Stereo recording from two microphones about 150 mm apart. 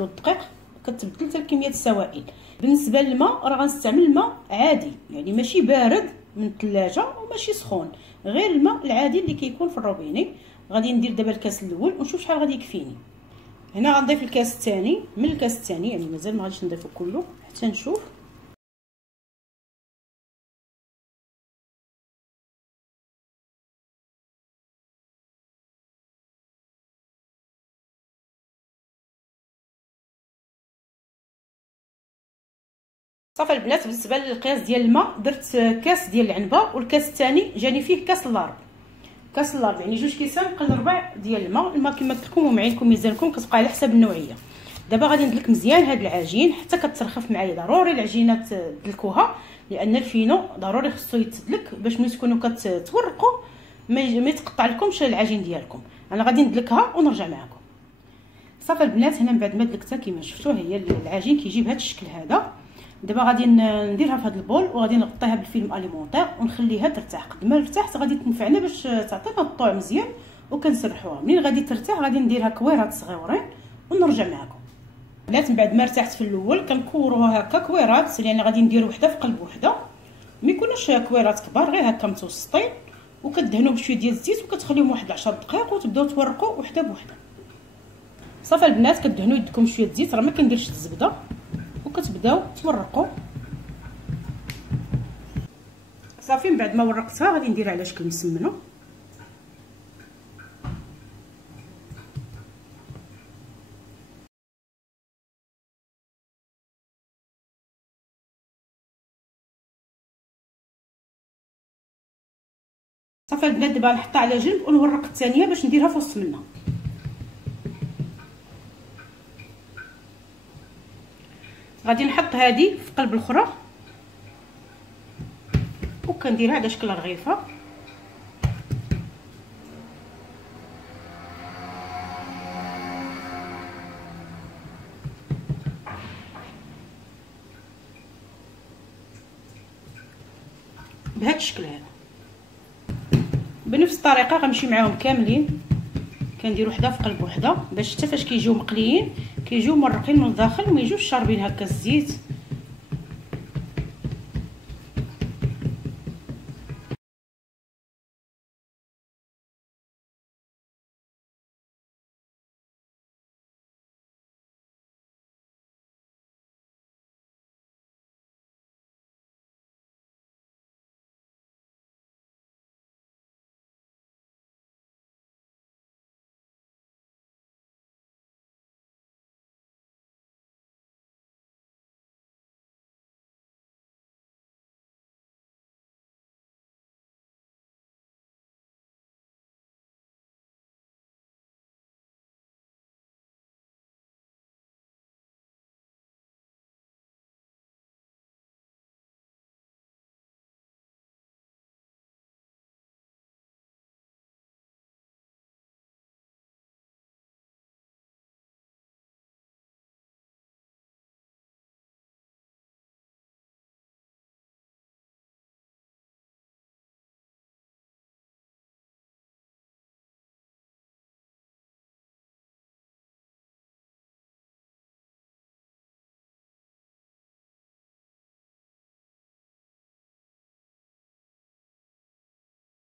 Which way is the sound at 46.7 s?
Centre (ahead or behind).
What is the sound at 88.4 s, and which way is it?
Speech, 35° right (ahead or behind).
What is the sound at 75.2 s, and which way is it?
A woman's voice, 45° left (ahead or behind).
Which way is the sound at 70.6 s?
15° right (ahead or behind).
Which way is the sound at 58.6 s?
10° right (ahead or behind).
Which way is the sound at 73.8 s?
15° right (ahead or behind).